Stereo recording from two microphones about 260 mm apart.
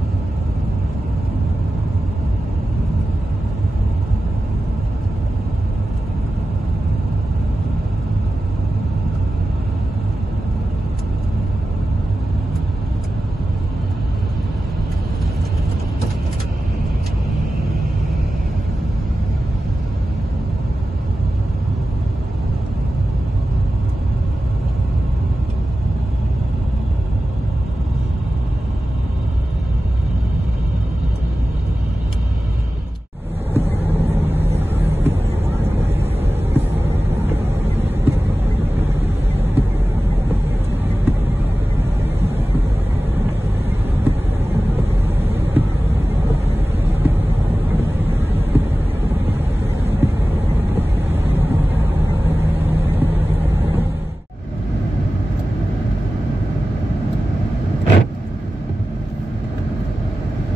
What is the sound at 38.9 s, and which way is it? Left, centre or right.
Vehicle, right.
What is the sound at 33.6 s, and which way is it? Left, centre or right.
Vehicle, right.